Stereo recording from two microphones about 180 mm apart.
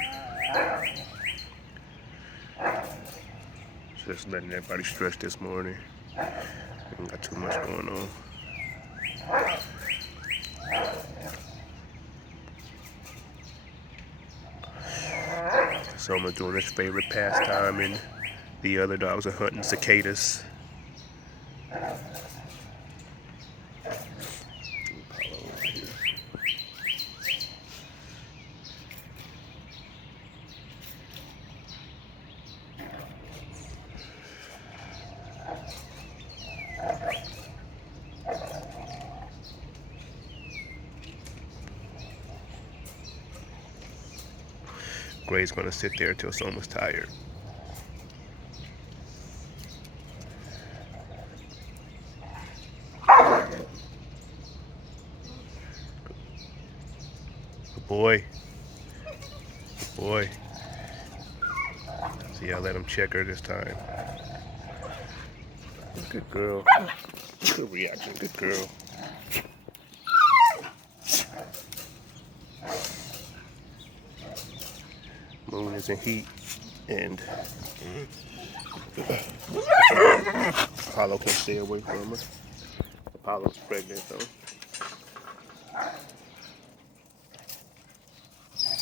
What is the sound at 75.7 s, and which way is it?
Speech, 20° right (ahead or behind).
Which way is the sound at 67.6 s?
45° right (ahead or behind).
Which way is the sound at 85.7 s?
35° right (ahead or behind).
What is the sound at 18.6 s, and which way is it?
Speech, 15° right (ahead or behind).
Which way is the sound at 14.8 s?
15° right (ahead or behind).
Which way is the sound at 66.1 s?
25° right (ahead or behind).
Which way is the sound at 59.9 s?
5° right (ahead or behind).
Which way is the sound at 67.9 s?
30° right (ahead or behind).